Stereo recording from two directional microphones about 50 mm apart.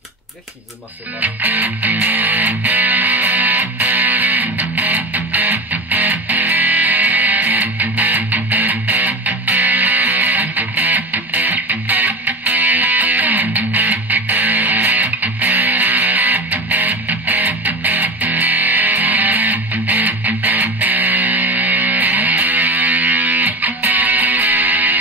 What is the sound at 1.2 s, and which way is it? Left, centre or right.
Music, right.